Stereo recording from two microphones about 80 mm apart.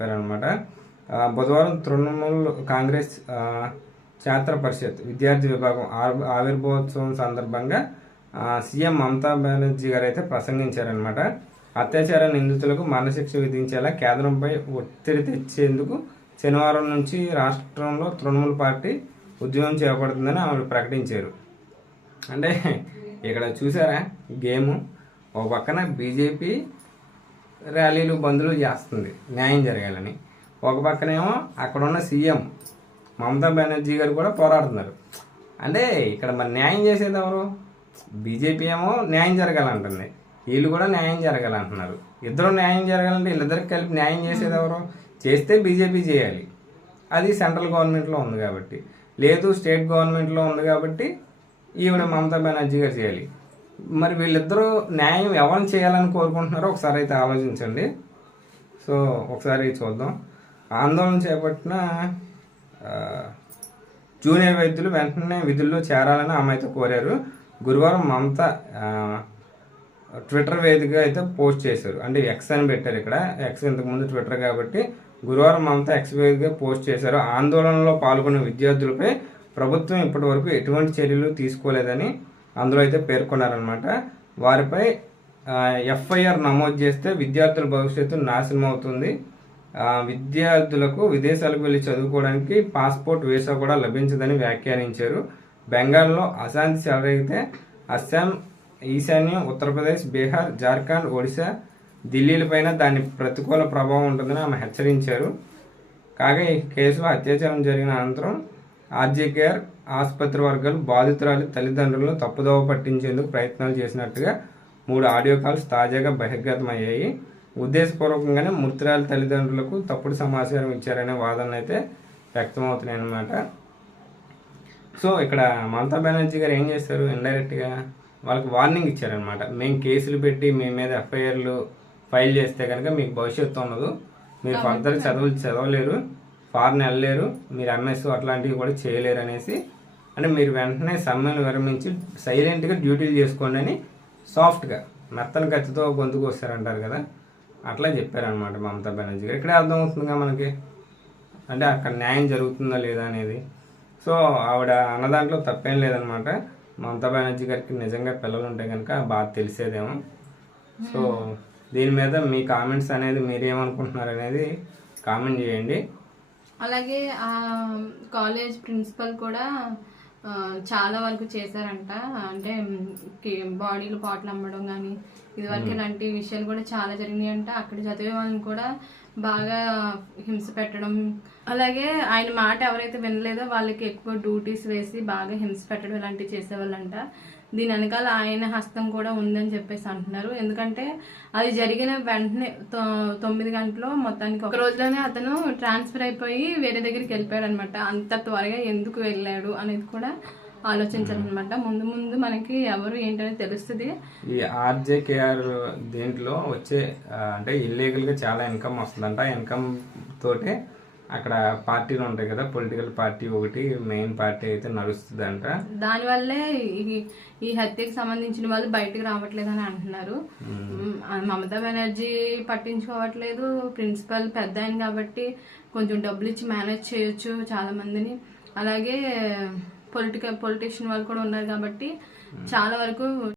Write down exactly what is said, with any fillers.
అనమాట. బుధవారం తృణమూల్ కాంగ్రెస్ ఛాత్ర పరిషత్ విద్యార్థి విభాగం ఆవిర్భావోత్సవం సందర్భంగా సీఎం మమతా బెనర్జీ గారు అయితే ప్రసంగించారనమాట. అత్యాచార నిందితులకు మరణశిక్ష విధించేలా కేంద్రంపై ఒత్తిడి తెచ్చేందుకు శనివారం నుంచి రాష్ట్రంలో తృణమూల్ పార్టీ ఉద్యమం చేపడుతుందని ఆమె ప్రకటించారు. అంటే ఇక్కడ చూసారా గేము, ఒక పక్కన బీజేపీ ర్యాలీలు బంద్లు చేస్తుంది న్యాయం జరగాలని, ఒక పక్కనేమో అక్కడున్న సీఎం మమతా బెనర్జీ గారు కూడా పోరాడుతున్నారు. అంటే ఇక్కడ మరి న్యాయం చేసేది ఎవరు? బీజేపీ ఏమో న్యాయం జరగాలంటుంది, వీళ్ళు కూడా న్యాయం జరగాలంటున్నారు. ఇద్దరు న్యాయం జరగాలంటే వీళ్ళిద్దరికి కలిపి న్యాయం చేసేది ఎవరు? చేస్తే బీజేపీ చేయాలి, అది సెంట్రల్ గవర్నమెంట్లో ఉంది కాబట్టి. లేదు స్టేట్ గవర్నమెంట్లో ఉంది కాబట్టి ఈవిడ మమతా బెనర్జీ గారు చేయాలి. మరి వీళ్ళిద్దరూ న్యాయం ఎవరిని చేయాలని కోరుకుంటున్నారో ఒకసారి అయితే ఆలోచించండి. సో ఒకసారి చూద్దాం. ఆందోళన చేపట్టిన జూనియర్ వైద్యులు వెంటనే విధుల్లో చేరాలని ఆమె అయితే కోరారు. గురువారం మమతా ట్విట్టర్ వేదికగా అయితే పోస్ట్ చేశారు. అంటే ఎక్స్ అని పెట్టారు, ఇక్కడ ఎక్స్ ఇంతకుముందు ట్విట్టర్ కాబట్టి గురువారం మమతా ఎక్స్ వేదికగా పోస్ట్ చేశారు. ఆందోళనలో పాల్గొన్న విద్యార్థులపై ప్రభుత్వం ఇప్పటి వరకు ఎటువంటి చర్యలు తీసుకోలేదని అందులో అయితే పేర్కొన్నారనమాట. వారిపై ఎఫ్ఐఆర్ నమోదు చేస్తే విద్యార్థుల భవిష్యత్తు నాశనం అవుతుంది. విద్యార్థులకు విదేశాలకు వెళ్ళి చదువుకోవడానికి పాస్పోర్ట్ వీసా కూడా లభించదని వ్యాఖ్యానించారు. బెంగాల్లో అశాంతి చెలరేగితే అస్సాం, ఈశాన్యం, ఉత్తరప్రదేశ్, బీహార్, జార్ఖండ్, ఒడిశా, ఢిల్లీలపైన దాని ప్రతికూల ప్రభావం ఉంటుందని ఆమె హెచ్చరించారు. కాగా ఈ కేసులో అత్యాచారం జరిగిన అనంతరం ఆర్జీ కేర్ ఆసుపత్రి వర్గాలు బాధితురాలి తల్లిదండ్రులను తప్పుదోవ పట్టించేందుకు ప్రయత్నాలు చేసినట్టుగా మూడు ఆడియో కాల్స్ తాజాగా బహిర్గతమయ్యాయి. ఉద్దేశపూర్వకంగానే మృతురాలి తల్లిదండ్రులకు తప్పుడు సమాచారం ఇచ్చారనే వాదనలు అయితే వ్యక్తమవుతున్నాయి అన్నమాట. సో ఇక్కడ మమతా బెనర్జీ గారు ఏం చేస్తారు, ఇండైరెక్ట్గా వాళ్ళకి వార్నింగ్ ఇచ్చారనమాట. మేము కేసులు పెట్టి మీ మీద ఎఫ్ఐఆర్లు ఫైల్ చేస్తే కనుక మీకు భవిష్యత్తు ఉండదు, మీరు ఫర్దర్ చదువులు చదవలేరు, ఫారెన్ వెళ్ళలేరు, మీరు ఎంఎస్ అట్లాంటివి కూడా చేయలేరు అనేసి, అంటే మీరు వెంటనే సమ్మెను విరమించి సైలెంట్గా డ్యూటీలు చేసుకోండి అని సాఫ్ట్గా మెత్తని కత్తితో గొంతుకు వస్తారంటారు కదా, అట్లా చెప్పారనమాట మమతా బెనర్జీ గారు. ఇక్కడే అర్థమవుతుందిగా మనకి, అంటే అక్కడ న్యాయం జరుగుతుందా లేదా అనేది. సో ఆవిడ అన్న దాంట్లో తప్పేం లేదనమాట. మమతా బెనర్జీ గారికి నిజంగా పిల్లలు ఉంటే కనుక బాగా తెలిసేదేమో. సో దీని మీద మీ కామెంట్స్ అనేది మీరేమనుకుంటున్నారు అనేది కామెంట్ చేయండి. అలాగే కాలేజ్ ప్రిన్సిపల్ కూడా చాలా వరకు చేశారంట, అంటే బాడీలు పాటలు అమ్మడం కానీ ఇదివరకు ఇలాంటి విషయాలు కూడా చాలా జరిగినాయి అంట. అక్కడ చదివే వాళ్ళని కూడా బాగా హింస పెట్టడం, అలాగే ఆయన మాట ఎవరైతే వినలేదో వాళ్ళకి ఎక్కువ డ్యూటీస్ వేసి బాగా హింస పెట్టడం ఇలాంటివి చేసేవాళ్ళంట. దీని వెనకాల ఆయన హస్తం కూడా ఉందని చెప్పేసి అంటున్నారు. ఎందుకంటే అది జరిగిన వెంటనే తొమ్మిది గంటలో మొత్తానికి ఒక రోజులోనే అతను ట్రాన్స్ఫర్ అయిపోయి వేరే దగ్గరికి వెళ్ళిపోయాడు అనమాట. అంత త్వరగా ఎందుకు వెళ్ళాడు అనేది కూడా ఆలోచించాలన్నమాట. ముందు ముందు మనకి ఎవరు ఏంటనేది తెలుస్తుంది. ఈ ఆర్జేకేఆర్ దీంట్లో వచ్చే అంటే ఇల్లీగల్ గా చాలా ఇన్కమ్ వస్తుందంట. ఇన్కమ్ తోటే అక్కడ పార్టీలు ఉంటాయి కదా, పొలిటికల్ పార్టీ ఒకటి మెయిన్ పార్టీ అయితే నడుస్తుంది అంట. దానివల్లే ఈ హత్యకి సంబంధించిన వాళ్ళు బయటకు రావట్లేదు అని అంటున్నారు. మమతా బెనర్జీ పట్టించుకోవట్లేదు, ప్రిన్సిపల్ పెద్ద ఆయన కాబట్టి కొంచెం డబ్బులు ఇచ్చి మేనేజ్ చేయొచ్చు చాలా మందిని. అలాగే పొలిటికల్ పొలిటీషియన్ వాళ్ళు కూడా ఉన్నారు కాబట్టి చాలా వరకు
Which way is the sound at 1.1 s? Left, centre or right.
Left.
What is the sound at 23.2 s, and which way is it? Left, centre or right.
Music, left.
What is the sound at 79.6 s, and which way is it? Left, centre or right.
Speech, left.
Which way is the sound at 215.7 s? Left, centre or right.
Right.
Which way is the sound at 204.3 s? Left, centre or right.
Left.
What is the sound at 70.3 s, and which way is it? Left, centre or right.
Speech, left.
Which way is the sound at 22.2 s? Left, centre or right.
Left.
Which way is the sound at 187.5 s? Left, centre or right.
Right.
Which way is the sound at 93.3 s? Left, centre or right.
Left.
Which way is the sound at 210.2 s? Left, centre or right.
Left.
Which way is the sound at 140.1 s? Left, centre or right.
Left.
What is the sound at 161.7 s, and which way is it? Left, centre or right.
A man's voice, left.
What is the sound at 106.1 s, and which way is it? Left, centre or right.
Speech, left.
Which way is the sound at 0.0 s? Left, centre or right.
Left.